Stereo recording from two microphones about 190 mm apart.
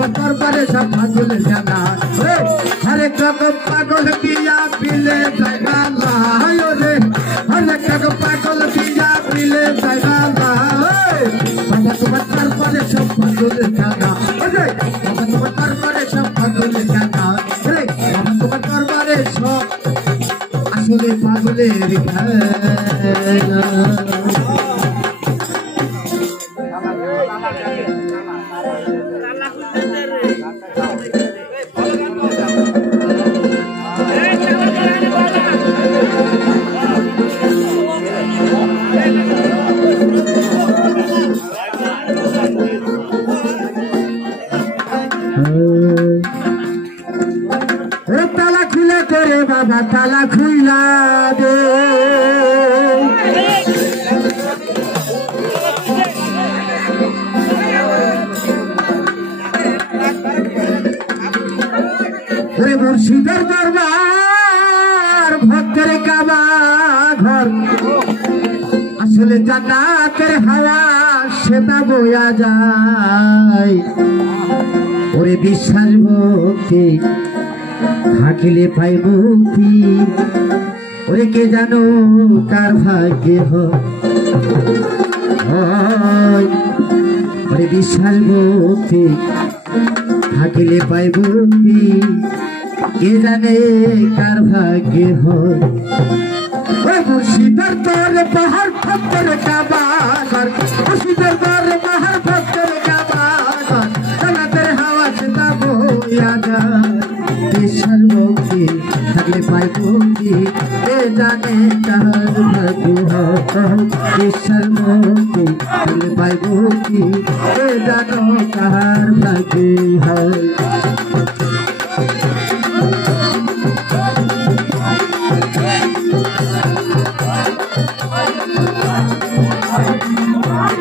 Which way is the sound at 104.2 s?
70° left (ahead or behind).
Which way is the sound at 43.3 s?
40° right (ahead or behind).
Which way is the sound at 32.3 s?
70° left (ahead or behind).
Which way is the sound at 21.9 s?
25° right (ahead or behind).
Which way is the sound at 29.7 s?
65° left (ahead or behind).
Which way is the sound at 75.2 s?
65° left (ahead or behind).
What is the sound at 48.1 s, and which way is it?
Music, 65° left (ahead or behind).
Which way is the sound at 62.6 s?
65° left (ahead or behind).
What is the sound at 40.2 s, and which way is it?
Music, 70° left (ahead or behind).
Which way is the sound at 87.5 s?
65° left (ahead or behind).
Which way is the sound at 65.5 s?
65° left (ahead or behind).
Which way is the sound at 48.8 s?
65° left (ahead or behind).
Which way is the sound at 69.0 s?
65° left (ahead or behind).